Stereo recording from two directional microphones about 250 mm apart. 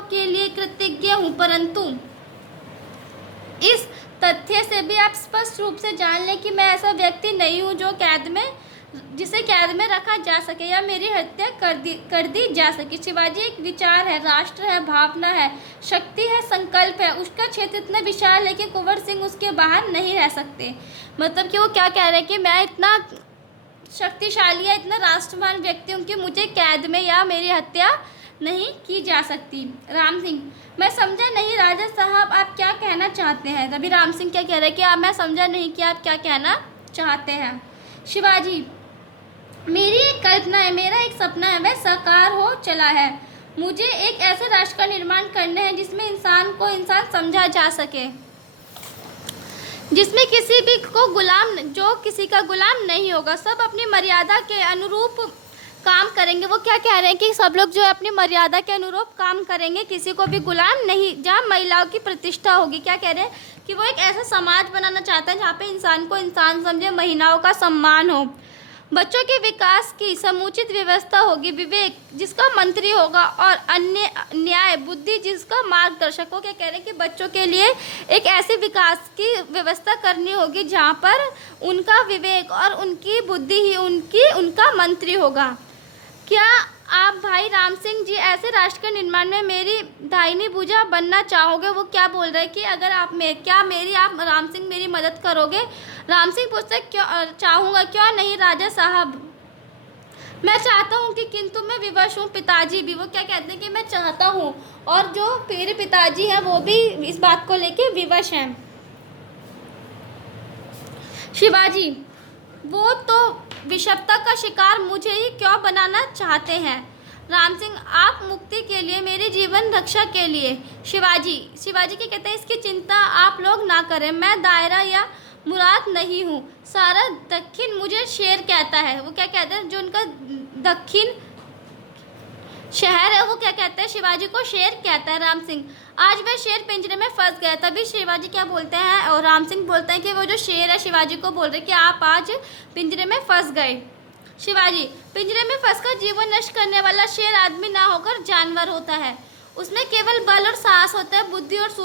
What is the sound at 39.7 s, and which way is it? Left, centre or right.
Speech, right.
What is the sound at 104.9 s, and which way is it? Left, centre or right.
A woman's voice, right.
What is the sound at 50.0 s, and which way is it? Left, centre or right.
A woman's voice, right.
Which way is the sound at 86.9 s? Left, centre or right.
Right.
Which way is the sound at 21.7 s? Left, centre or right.
Right.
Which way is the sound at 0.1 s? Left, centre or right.
Right.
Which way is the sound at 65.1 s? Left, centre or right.
Right.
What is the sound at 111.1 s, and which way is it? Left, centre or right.
A woman's voice, right.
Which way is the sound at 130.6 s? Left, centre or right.
Right.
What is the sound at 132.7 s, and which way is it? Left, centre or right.
A woman's voice, right.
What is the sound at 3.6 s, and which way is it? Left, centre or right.
A woman's voice, right.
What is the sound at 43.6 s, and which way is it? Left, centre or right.
A woman's voice, right.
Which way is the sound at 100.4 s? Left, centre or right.
Right.